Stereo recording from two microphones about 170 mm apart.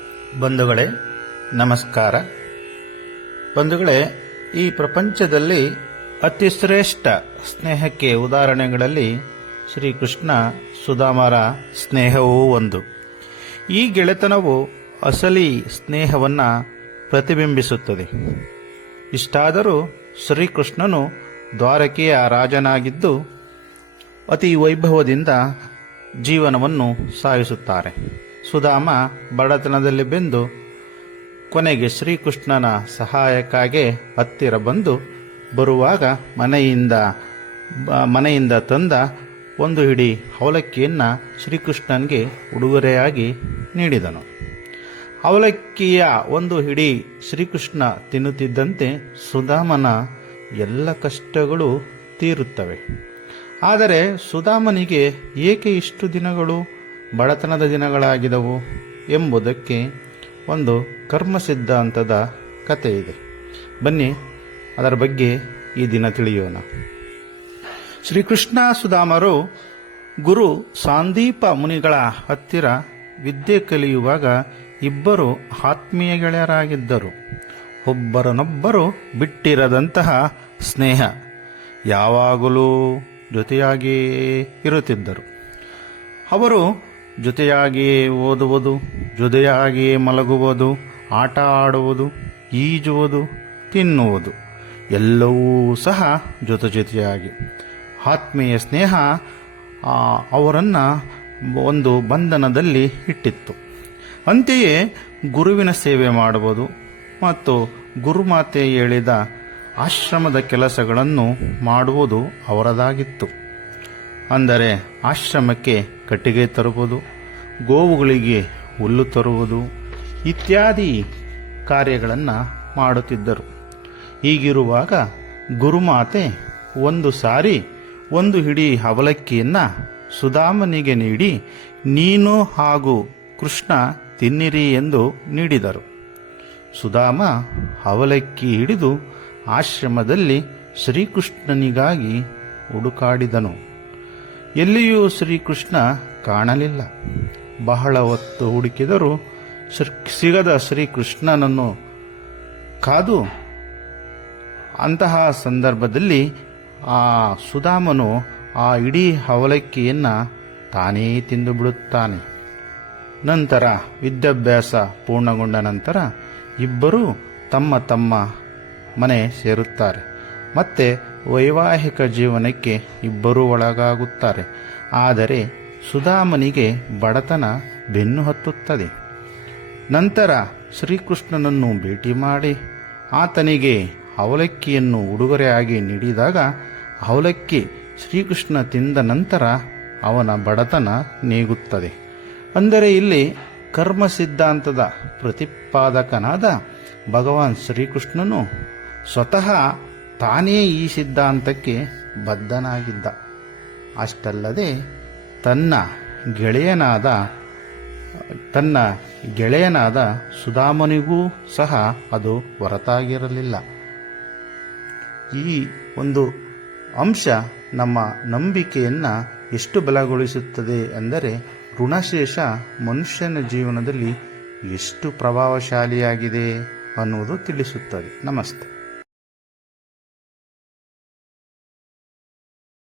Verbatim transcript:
ಬಂಧುಗಳೇ ನಮಸ್ಕಾರ. ಬಂಧುಗಳೇ, ಈ ಪ್ರಪಂಚದಲ್ಲಿ ಅತಿ ಶ್ರೇಷ್ಠ ಸ್ನೇಹಕ್ಕೆ ಉದಾಹರಣೆಗಳಲ್ಲಿ ಶ್ರೀಕೃಷ್ಣ ಸುಧಾಮರ ಸ್ನೇಹವೂ ಒಂದು. ಈ ಗೆಳೆತನವು ಅಸಲಿ ಸ್ನೇಹವನ್ನು ಪ್ರತಿಬಿಂಬಿಸುತ್ತದೆ. ಇಷ್ಟಾದರೂ ಶ್ರೀಕೃಷ್ಣನು ದ್ವಾರಕೆಯ ರಾಜನಾಗಿದ್ದು ಅತಿ ವೈಭವದಿಂದ ಜೀವನವನ್ನು ಸಾಗಿಸುತ್ತಾರೆ. ಸುಧಾಮ ಬಡತನದಲ್ಲಿ ಬೆಂದು ಕೊನೆಗೆ ಶ್ರೀಕೃಷ್ಣನ ಸಹಾಯಕ್ಕಾಗಿ ಹತ್ತಿರ ಬಂದು ಬರುವಾಗ ಮನೆಯಿಂದ ಮನೆಯಿಂದ ತಂದ ಒಂದು ಹಿಡಿ ಅವಲಕ್ಕಿಯನ್ನು ಶ್ರೀಕೃಷ್ಣನಿಗೆ ಉಡುಗೊರೆಯಾಗಿ ನೀಡಿದನು. ಅವಲಕ್ಕಿಯ ಒಂದು ಹಿಡಿ ಶ್ರೀಕೃಷ್ಣ ತಿನ್ನುತ್ತಿದ್ದಂತೆ ಸುಧಾಮನ ಎಲ್ಲ ಕಷ್ಟಗಳು ತೀರುತ್ತವೆ. ಆದರೆ ಸುಧಾಮನಿಗೆ ಏಕೆ ಇಷ್ಟು ದಿನಗಳು ಬಡತನದ ದಿನಗಳಾಗಿದವು ಎಂಬುದಕ್ಕೆ ಒಂದು ಕರ್ಮ ಸಿದ್ಧಾಂತದ ಕಥೆ ಇದೆ. ಬನ್ನಿ ಅದರ ಬಗ್ಗೆ ಈ ದಿನ ತಿಳಿಯೋಣ. ಶ್ರೀಕೃಷ್ಣ ಸುಧಾಮರು ಗುರು ಸಾಂದೀಪ ಮುನಿಗಳ ಹತ್ತಿರ ವಿದ್ಯೆ ಕಲಿಯುವಾಗ ಇಬ್ಬರು ಆತ್ಮೀಯ ಗೆಳೆಯರಾಗಿದ್ದರು. ಒಬ್ಬರನ್ನೊಬ್ಬರು ಬಿಟ್ಟಿರದಂತಹ ಸ್ನೇಹ, ಯಾವಾಗಲೂ ಜೊತೆಯಾಗಿಯೇ ಇರುತ್ತಿದ್ದರು. ಅವರು ಜೊತೆಯಾಗಿಯೇ ಓದುವುದು, ಜೊತೆಯಾಗಿಯೇ ಮಲಗುವುದು, ಆಟ ಆಡುವುದು, ಈಜುವುದು, ತಿನ್ನುವುದು ಎಲ್ಲವೂ ಸಹ ಜೊತೆ ಜೊತೆಯಾಗಿ. ಆತ್ಮೀಯ ಸ್ನೇಹ ಅವರನ್ನು ಒಂದು ಬಂಧನದಲ್ಲಿ ಇಟ್ಟಿತ್ತು. ಅಂತೆಯೇ ಗುರುವಿನ ಸೇವೆ ಮಾಡುವುದು ಮತ್ತು ಗುರುಮಾತೆ ಹೇಳಿದ ಆಶ್ರಮದ ಕೆಲಸಗಳನ್ನು ಮಾಡುವುದು ಅವರದಾಗಿತ್ತು. ಅಂದರೆ ಆಶ್ರಮಕ್ಕೆ ಕಟ್ಟಿಗೆ ತರುವುದು, ಗೋವುಗಳಿಗೆ ಹುಲ್ಲು ತರುವುದು ಇತ್ಯಾದಿ ಕಾರ್ಯಗಳನ್ನು ಮಾಡುತ್ತಿದ್ದರು. ಹೀಗಿರುವಾಗ ಗುರುಮಾತೆ ಒಂದು ಸಾರಿ ಒಂದು ಹಿಡಿ ಅವಲಕ್ಕಿಯನ್ನು ಸುಧಾಮನಿಗೆ ನೀಡಿ ನೀನು ಹಾಗೂ ಕೃಷ್ಣ ತಿನ್ನಿರಿ ಎಂದು ನೀಡಿದರು. ಸುಧಾಮ ಅವಲಕ್ಕಿ ಹಿಡಿದು ಆಶ್ರಮದಲ್ಲಿ ಶ್ರೀಕೃಷ್ಣನಿಗಾಗಿ ಹುಡುಕಾಡಿದನು. ಎಲ್ಲಿಯೂ ಶ್ರೀಕೃಷ್ಣ ಕಾಣಲಿಲ್ಲ. ಬಹಳ ಹೊತ್ತು ಹುಡುಕಿದರೂ ಸಿಗದ ಶ್ರೀಕೃಷ್ಣನನ್ನು ಕಾದು ಅಂತಹ ಸಂದರ್ಭದಲ್ಲಿ ಆ ಸುಧಾಮನು ಆ ಇಡೀ ಅವಲಕ್ಕಿಯನ್ನು ತಾನೇ ತಿಂದು ಬಿಡುತ್ತಾನೆ. ನಂತರ ವಿದ್ಯಾಭ್ಯಾಸ ಪೂರ್ಣಗೊಂಡ ನಂತರ ಇಬ್ಬರೂ ತಮ್ಮ ತಮ್ಮ ಮನೆ ಸೇರುತ್ತಾರೆ. ಮತ್ತೆ ವೈವಾಹಿಕ ಜೀವನಕ್ಕೆ ಇಬ್ಬರೂ ಒಳಗಾಗುತ್ತಾರೆ. ಆದರೆ ಸುಧಾಮನಿಗೆ ಬಡತನ ಬೆನ್ನು ಹತ್ತುತ್ತದೆ. ನಂತರ ಶ್ರೀಕೃಷ್ಣನನ್ನು ಭೇಟಿ ಮಾಡಿ ಆತನಿಗೆ ಅವಲಕ್ಕಿಯನ್ನು ಉಡುಗೊರೆಯಾಗಿ ನೀಡಿದಾಗ ಅವಲಕ್ಕಿ ಶ್ರೀಕೃಷ್ಣ ತಿಂದ ನಂತರ ಅವನ ಬಡತನ ನೀಗುತ್ತದೆ. ಅಂದರೆ ಇಲ್ಲಿ ಕರ್ಮ ಸಿದ್ಧಾಂತದ ಪ್ರತಿಪಾದಕನಾದ ಭಗವಾನ್ ಶ್ರೀಕೃಷ್ಣನು ಸ್ವತಃ ತಾನೇ ಈ ಸಿದ್ಧಾಂತಕ್ಕೆ ಬದ್ಧನಾಗಿದ್ದ. ಅಷ್ಟಲ್ಲದೆ ತನ್ನ ಗೆಳೆಯನಾದ ತನ್ನ ಗೆಳೆಯನಾದ ಸುಧಾಮನಿಗೂ ಸಹ ಅದು ಹೊರತಾಗಿರಲಿಲ್ಲ. ಈ ಒಂದು ಅಂಶ ನಮ್ಮ ನಂಬಿಕೆಯನ್ನು ಎಷ್ಟು ಬಲಗೊಳಿಸುತ್ತದೆ ಎಂದರೆ ಋಣಶೇಷ ಮನುಷ್ಯನ ಜೀವನದಲ್ಲಿ ಎಷ್ಟು ಪ್ರಭಾವಶಾಲಿಯಾಗಿದೆ ಅನ್ನುವುದು ತಿಳಿಸುತ್ತದೆ. ನಮಸ್ತೆ.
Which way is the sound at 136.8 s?
55° right (ahead or behind).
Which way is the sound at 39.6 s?
60° right (ahead or behind).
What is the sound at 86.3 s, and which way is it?
Speech, 65° right (ahead or behind).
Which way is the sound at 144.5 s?
50° right (ahead or behind).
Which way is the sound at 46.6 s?
45° right (ahead or behind).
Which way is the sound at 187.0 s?
50° right (ahead or behind).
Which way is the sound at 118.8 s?
85° right.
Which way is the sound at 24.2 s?
60° right (ahead or behind).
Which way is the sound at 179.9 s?
55° right (ahead or behind).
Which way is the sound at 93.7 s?
65° right (ahead or behind).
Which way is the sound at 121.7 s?
70° right (ahead or behind).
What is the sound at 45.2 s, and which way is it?
A man's voice, 45° right (ahead or behind).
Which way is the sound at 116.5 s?
75° right (ahead or behind).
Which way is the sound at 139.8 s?
50° right (ahead or behind).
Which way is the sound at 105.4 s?
90° right.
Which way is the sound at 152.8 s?
50° right (ahead or behind).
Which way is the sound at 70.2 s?
60° right (ahead or behind).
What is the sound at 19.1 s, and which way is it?
Speech, 45° right (ahead or behind).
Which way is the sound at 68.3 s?
65° right (ahead or behind).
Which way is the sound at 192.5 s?
45° right (ahead or behind).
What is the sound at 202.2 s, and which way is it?
Speech, 30° right (ahead or behind).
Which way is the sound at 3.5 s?
30° right (ahead or behind).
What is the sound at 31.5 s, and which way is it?
A man's voice, 50° right (ahead or behind).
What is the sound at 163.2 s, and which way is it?
Speech, 50° right (ahead or behind).